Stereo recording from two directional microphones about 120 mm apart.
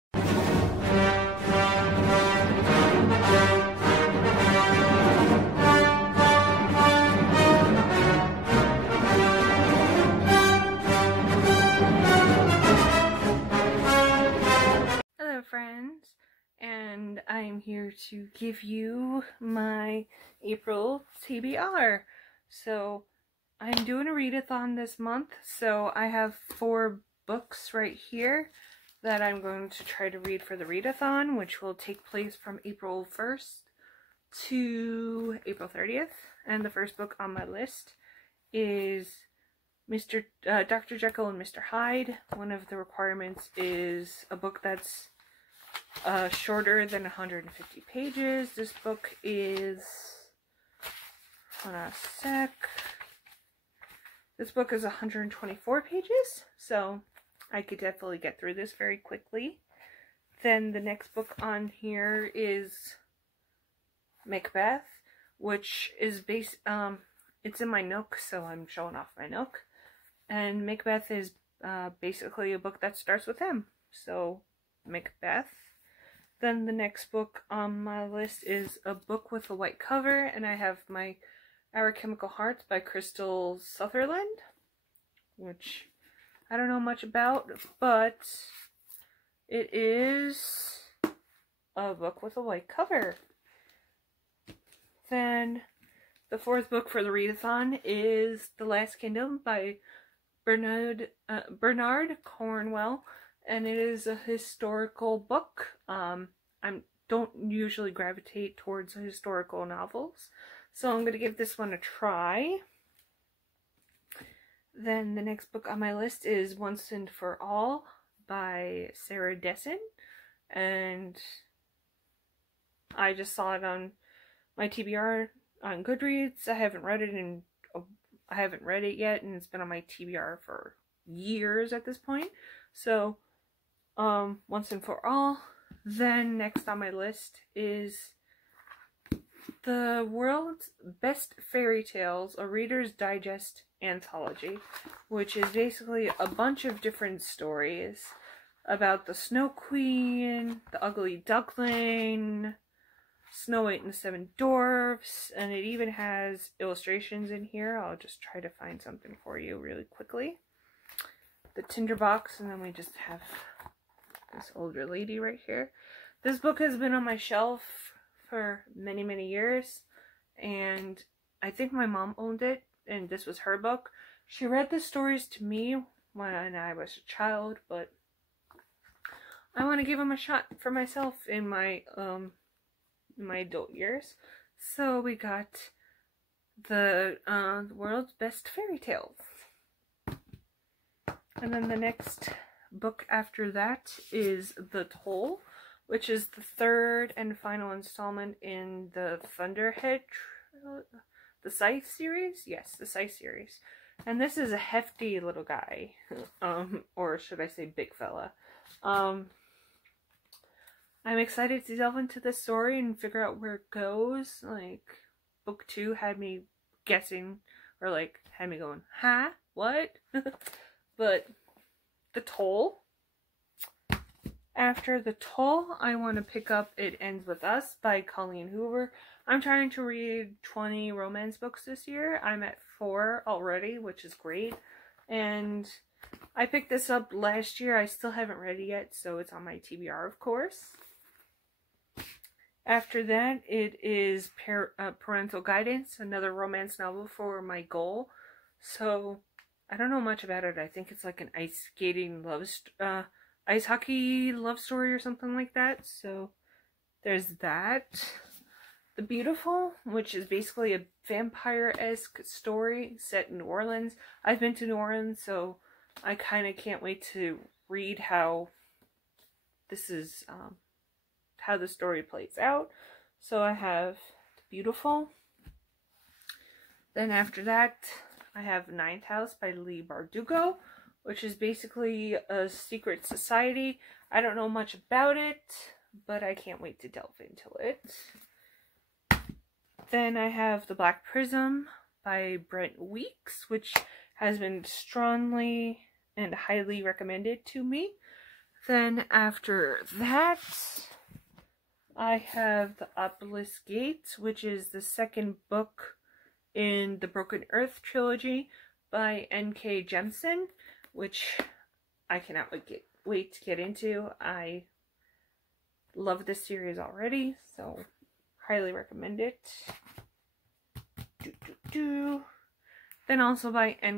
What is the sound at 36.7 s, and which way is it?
Speech, 15° left (ahead or behind).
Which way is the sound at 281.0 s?
5° left (ahead or behind).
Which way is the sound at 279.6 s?
25° left (ahead or behind).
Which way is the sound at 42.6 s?
25° left (ahead or behind).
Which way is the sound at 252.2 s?
5° left (ahead or behind).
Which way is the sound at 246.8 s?
10° left (ahead or behind).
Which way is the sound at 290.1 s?
10° left (ahead or behind).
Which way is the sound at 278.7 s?
45° left (ahead or behind).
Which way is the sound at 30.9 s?
10° left (ahead or behind).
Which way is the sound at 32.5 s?
20° left (ahead or behind).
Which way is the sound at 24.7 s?
15° left (ahead or behind).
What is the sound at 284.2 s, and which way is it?
Speech, 10° left (ahead or behind).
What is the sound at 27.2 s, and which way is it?
Speech, 5° left (ahead or behind).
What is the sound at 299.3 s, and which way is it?
Speech, 45° left (ahead or behind).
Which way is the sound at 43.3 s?
40° left (ahead or behind).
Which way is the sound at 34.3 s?
Centre (ahead or behind).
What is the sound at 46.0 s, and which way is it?
Speech, centre (ahead or behind).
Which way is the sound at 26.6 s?
25° left (ahead or behind).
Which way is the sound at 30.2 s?
60° left (ahead or behind).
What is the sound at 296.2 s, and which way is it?
Speech, 55° left (ahead or behind).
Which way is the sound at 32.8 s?
Centre (ahead or behind).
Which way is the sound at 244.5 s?
5° left (ahead or behind).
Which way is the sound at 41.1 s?
5° left (ahead or behind).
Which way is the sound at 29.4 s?
Centre (ahead or behind).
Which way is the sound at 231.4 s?
5° left (ahead or behind).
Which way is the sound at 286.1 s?
Centre (ahead or behind).